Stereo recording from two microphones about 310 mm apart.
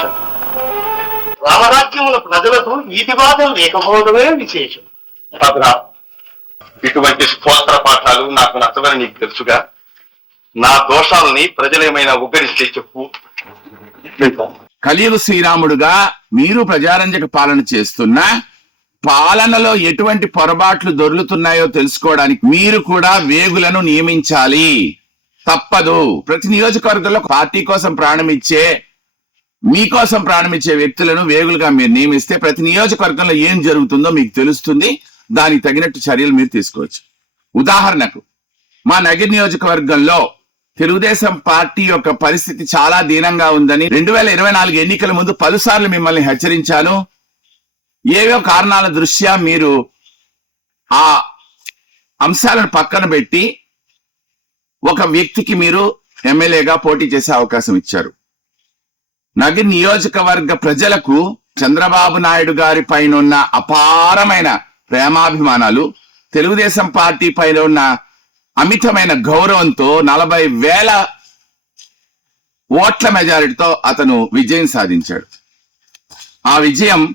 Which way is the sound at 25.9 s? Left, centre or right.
Centre.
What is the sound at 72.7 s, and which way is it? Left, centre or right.
A man's voice, centre.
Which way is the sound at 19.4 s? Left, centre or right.
Centre.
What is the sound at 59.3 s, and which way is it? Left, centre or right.
A man's voice, centre.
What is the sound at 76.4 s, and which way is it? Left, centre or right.
A man's voice, centre.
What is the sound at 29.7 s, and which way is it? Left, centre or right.
A man's voice, centre.